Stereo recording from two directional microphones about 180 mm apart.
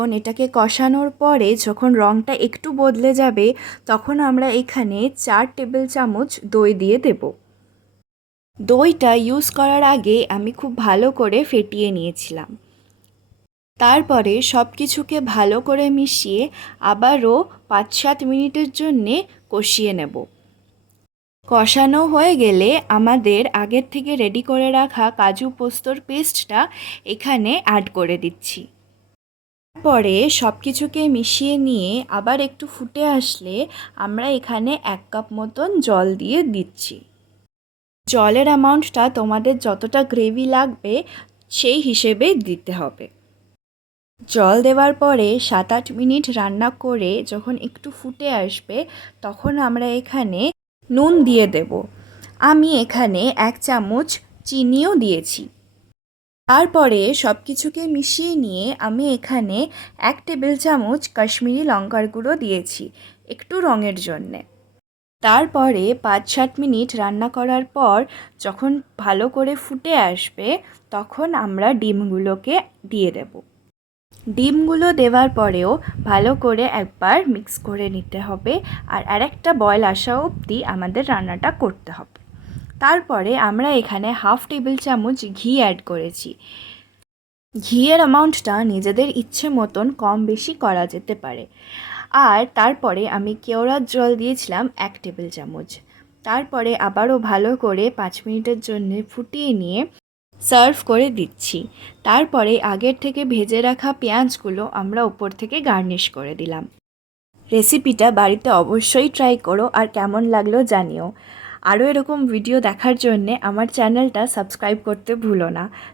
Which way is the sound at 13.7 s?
40° right (ahead or behind).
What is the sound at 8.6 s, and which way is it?
Speech, 35° right (ahead or behind).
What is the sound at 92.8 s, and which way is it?
Speech, 25° right (ahead or behind).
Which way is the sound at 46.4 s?
30° right (ahead or behind).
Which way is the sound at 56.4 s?
25° right (ahead or behind).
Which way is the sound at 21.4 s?
40° right (ahead or behind).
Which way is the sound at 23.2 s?
45° right (ahead or behind).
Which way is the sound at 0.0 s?
30° right (ahead or behind).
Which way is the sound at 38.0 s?
35° right (ahead or behind).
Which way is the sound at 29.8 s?
35° right (ahead or behind).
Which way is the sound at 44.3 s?
30° right (ahead or behind).